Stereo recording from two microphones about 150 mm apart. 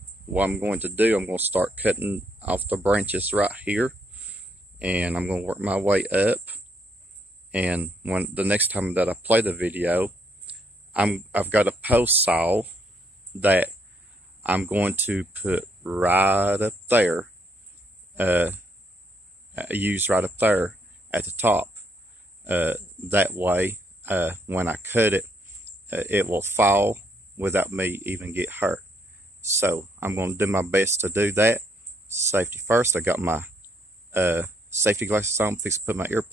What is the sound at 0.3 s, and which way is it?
Speech, 10° right (ahead or behind).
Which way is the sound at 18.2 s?
10° right (ahead or behind).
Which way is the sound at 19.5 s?
15° right (ahead or behind).